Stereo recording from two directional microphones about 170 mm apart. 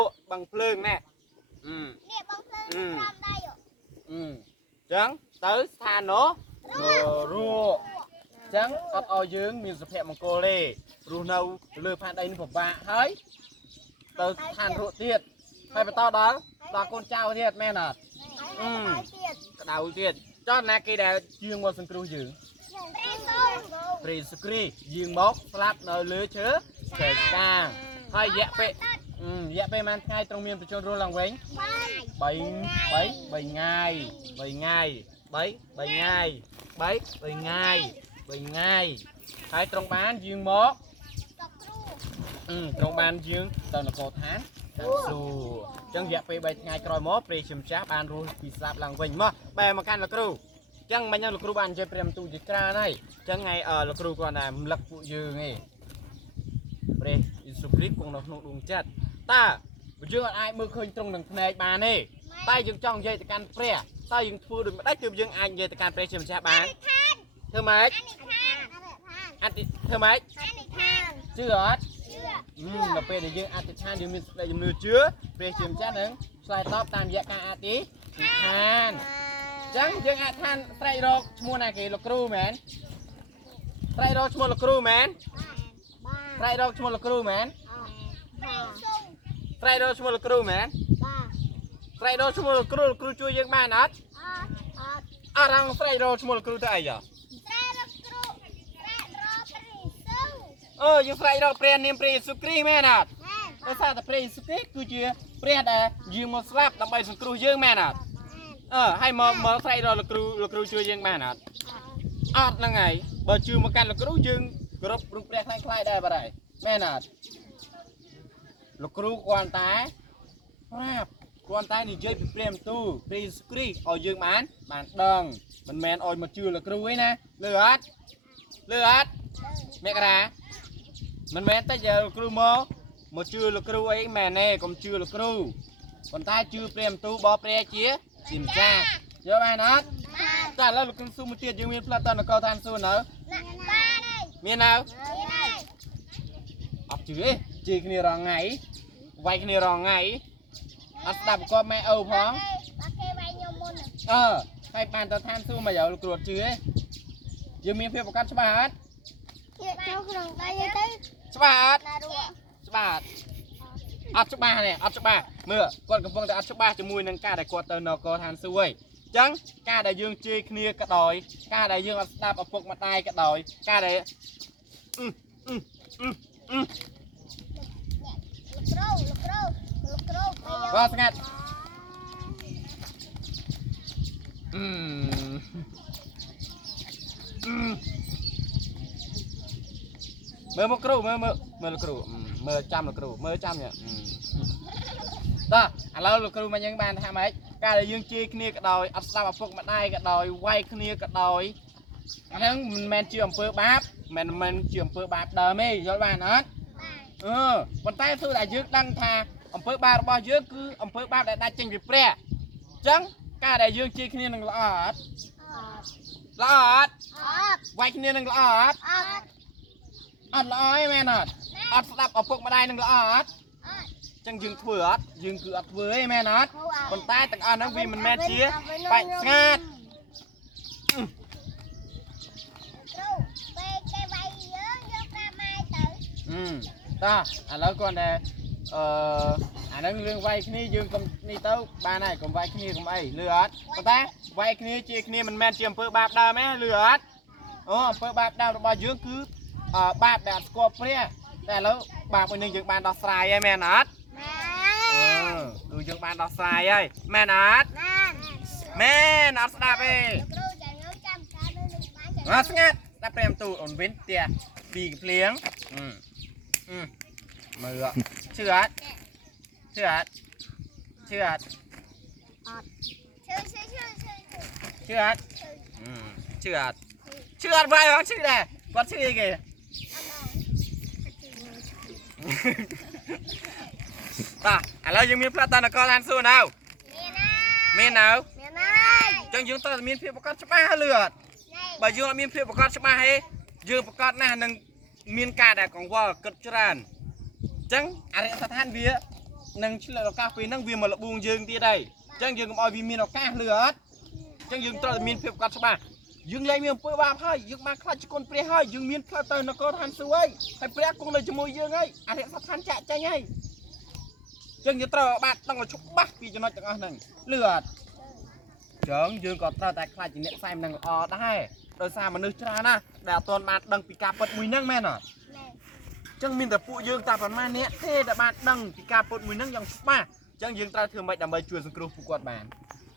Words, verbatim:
บังเพลิงแน่อืมเนี่ยบังเพลิงทำได้อยู่อืมจังเต๋อทานเนาะรู้จังอดเอายืงมีสเปรย์มังโกเล่รู้เนาเลือพันได้นี่ผมบ้าเฮ้ยเต๋อทานรู้เทียดให้ไปต่อđóต่อคนเจ้าเทียดแม่น่ะอืมกระดาษเทียดจอดนากีเดายืงมาสังครูยืงปรีสกรียืงบล็อกสลับเนยเลือเชื้อเกิดกลางให้แยะไปอืมแยะไปมันง่ายตรงเมียนไปจนรู้หลังเว้งใบใบใบง่ายใบง่ายใบใบง่ายใบใบง่ายใบง่ายให้ตรงบ้านยืงบล็อกอืมตรงบ้านยืงตอนนโกฐานสู้จังแยะไปใบง่ายกรอยหม้อปรีชิมช้าบานรู้ปีสลับหลังเว้งมั้งใบมากันละครูจังมันยังลูกครูบ้านจะเปลี่ยนตู้จิกราได้จังไงเออลูกครูก่อนน่ะมันลักผู้ยืงไงเปรย์อิสุคริกของเราหนุ่มดวงจัดตายืงอะไรมือเคยตรงหนึ่งในบานนี่ใต้ยืงจ้องเย่ตะการเปรย์ใต้ยืงฟูดึงได้จืบยืงอันเย่ตะการเปรย์เชื่อมชาบานเธอไหมอันติเธอไหมเชื่ออืมเราเป็นยืงอันติทานยืงมีอะไรยืงมือเชื่อเปรย์เชื่อมชาหนึ่งใส่ท็อปตามแยกการอันติทานจังยังอาท่านไตรโรคชมัวนาเกลครูแมนไตรโรคชมัวลครูแมนไตรโรคชมัวลครูแมนไตรโรคชมัวลครูแมนไตรโรคชมัวลครูครูช่วยยังมานัดอารังไตรโรคชมัวลครูได้ยังเออยังไตรโรคเปลี่ยนนิมเปลี่ยนสุกรีแม่นัดภาษาแต่เปลี่ยนสุกรีคือเชื่อเปลี่ยนแต่ยืมมาสลับลำใบสุกรูยังแม่นัดเออให้มามาใส่เราลูกครูลูกครูช่วยยังแม่นัดอดยังไงบ่ชื่อมากันลูกครูยังกรบรุงเปรี้ยคล้ายๆได้ปะได้แม่นัดลูกครูกวนตายครับกวนตายนี่เจ๊เปรี้ยมตู้เปรี้ยสกรีเอายังมันมันดังมันแมนเอามาชื่อลูกครูไว้นะเลือดเลือดแม่กระมันแมนแต่เจอลูกครูโมมาชื่อลูกครูไอ้แม่เน่ก็มาชื่อลูกครูคนตายชื่อเปรี้ยมตู้บ่เปรี้ยเจี๊ยสิมจ้าเยอะไหมนัดจ้าแล้วลูกสู้มือเตี้ยยังมีพลาดตอนนักการทานสู้เนอะมีnào học chữ chỉ cái này là ngày vay cái này là ngày anh đạp con mẹ âu phóng ờ hay bàn tao thanสู้mà giờ lục ruột chữ ấy giờ miếng phê một cắt spa hết spa hết spa ắt spa này ắt spa mưa con cầm phong tại ắt spa cho mùi nâng ca đại quạt tờ nó có thanสู้ấy chẳng ca đại dương chơi kia cả đòi ca đại dương đạp ở phục mặt tay cả đòi ca đại Bos ngat. Hmm. Hmm. Mơ một cừu mơ mơ mơ là cừu mơ trăm là cừu mơ trăm nhỉ. Ta à lâu là cừu mà những bạn tham ấy cái là dương chia kia cái đòi ấp sao phục mặt đây cái đòi quay kia cái đòi thằng men trường phơ báp men men trường phơ báp đờ mê cho bạn hết. Ừ còn tay tôi là dương đăng thà ông phơ ba bao nhiêu cứ ông phơ ba để đa tranh về pre chẳng cái này dương chia kia đừng lọt lọt quay kia đừng lọtอดลอยแม่นอดอดสลับเอาพวกมาได้นึงละอดจังยืนเถื่อยืนคืออดเว้ยแม่นอดคนใต้ต่างอันนั้นวีมันแม่เจี๊ยไปงาดอืมตาอ่ะแล้วก่อนเด้ออันนั้นเรื่องไว้ขี้ยืนกับนี่เต้าบ้านไหนกับไว้ขี้กับไอ้เลือดคนใต้ไว้ขี้เจี๊ยขี้มันแม่เจี๊ยมเพื่อบาปได้ไหมเลือดโอ้เพื่อบาปได้เราบ่ยืนคือบาปแบบกบเนี่ยแต่แล้วบาปมันยังยังบานดอกทรายไอ้แม่นัดดูยังบานดอกทรายไอ้แม่นัดแม่นัดสตาร์ไปนัดสงัดนัดเปรมตูอ่อนเว้นเตี้ยปีกเลี้ยงอืมอืมมือเชือดเชือดเชือดเชือดอืมเชือดเชือดไปเหรอชื่ออะไรวัดชื่อยังไงตาอะไรยังมีพระตานกรอันสู้nàoมีnàoจังยังตัวมีเพียบประกอบสบายเลือดบ่ยังมีเพียบประกอบสบายยังประกอบน่ะนึงมีการแต่ของว่าเกิดจรันจังอะไรสถานเบียนึงชื่อเรากาแฟนั่งเบียมาละบุงยังที่ใดจังยังกับออยมีนกาเลือดจังยังตัวมีเพียบประกอบสบายยังเลยมีเพื่อว่าให้ยังมาคลาดจิกคนเปรี้ยให้ยังมีพระตานกรทันสวยให้เปรี้ยคงเลยจมูกยังไงอะไรสถานจะใจไงจังยังตัวบ้านต้องมาชุบบ้าปีจะน้อยจังอันหนึ่งเลือดจังยังก็ตัวแต่คลาดจิเนี่ยใส่มันออได้โดยสายมันนึกชนะนะแต่ตัวมันดังปีกาปดมือนั่งแม่น่ะจังมีแต่ผู้ยังตาฝันมาเนี้ยเท่แต่บ้านดังปีกาปดมือนั่งยังชุบบ้าจังยังตัวเธอไม่ดำใบชวนสกรูผู้กวาดบ้าน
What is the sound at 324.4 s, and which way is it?
Speech, 35° left (ahead or behind).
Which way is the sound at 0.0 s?
25° left (ahead or behind).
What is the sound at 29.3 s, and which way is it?
Speech, 25° left (ahead or behind).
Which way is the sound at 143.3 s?
45° left (ahead or behind).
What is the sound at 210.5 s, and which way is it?
Speech, 30° left (ahead or behind).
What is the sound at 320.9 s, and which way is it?
Speech, 40° left (ahead or behind).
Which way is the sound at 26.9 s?
40° left (ahead or behind).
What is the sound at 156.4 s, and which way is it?
Speech, 30° left (ahead or behind).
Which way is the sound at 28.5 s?
40° left (ahead or behind).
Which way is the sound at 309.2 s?
30° left (ahead or behind).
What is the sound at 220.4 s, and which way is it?
Speech, 35° left (ahead or behind).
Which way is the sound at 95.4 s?
25° left (ahead or behind).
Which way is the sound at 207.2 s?
30° left (ahead or behind).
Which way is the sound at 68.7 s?
15° left (ahead or behind).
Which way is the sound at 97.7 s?
30° left (ahead or behind).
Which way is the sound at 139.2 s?
30° left (ahead or behind).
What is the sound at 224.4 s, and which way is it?
Speech, 25° left (ahead or behind).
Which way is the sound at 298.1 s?
10° left (ahead or behind).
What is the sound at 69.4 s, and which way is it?
Speech, 30° left (ahead or behind).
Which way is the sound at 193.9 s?
10° left (ahead or behind).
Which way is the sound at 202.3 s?
35° left (ahead or behind).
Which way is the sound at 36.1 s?
25° left (ahead or behind).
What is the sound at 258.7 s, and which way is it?
Speech, 5° left (ahead or behind).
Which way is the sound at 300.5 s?
5° left (ahead or behind).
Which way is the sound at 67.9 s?
40° left (ahead or behind).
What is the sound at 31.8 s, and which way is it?
A child's voice, 45° left (ahead or behind).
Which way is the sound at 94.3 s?
10° left (ahead or behind).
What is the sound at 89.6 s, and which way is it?
Speech, 25° left (ahead or behind).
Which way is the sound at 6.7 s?
40° left (ahead or behind).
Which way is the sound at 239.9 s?
30° left (ahead or behind).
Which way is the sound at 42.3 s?
25° left (ahead or behind).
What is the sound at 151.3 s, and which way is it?
Speech, 30° left (ahead or behind).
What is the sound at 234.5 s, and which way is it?
Child singing, 45° left (ahead or behind).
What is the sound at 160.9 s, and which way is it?
A child's voice, 30° left (ahead or behind).